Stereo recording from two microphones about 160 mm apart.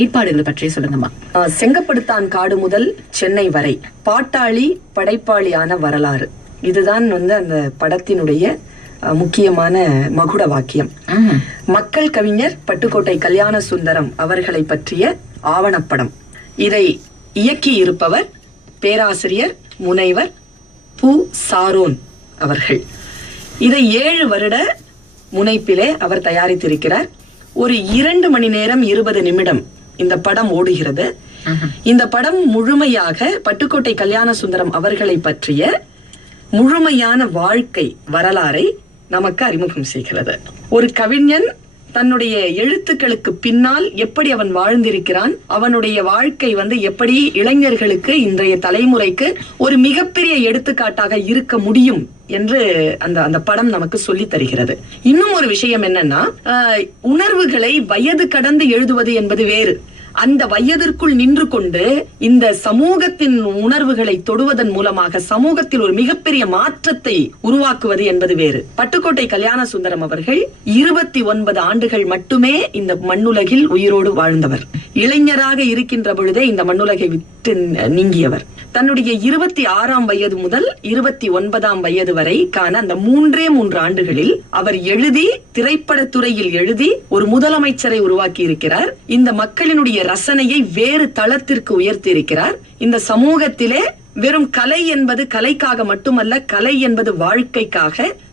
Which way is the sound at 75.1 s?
40° right (ahead or behind).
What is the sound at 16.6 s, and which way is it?
Speech, 45° right (ahead or behind).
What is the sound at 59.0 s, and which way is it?
Speech, 45° right (ahead or behind).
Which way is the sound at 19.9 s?
50° right (ahead or behind).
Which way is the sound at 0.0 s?
55° right (ahead or behind).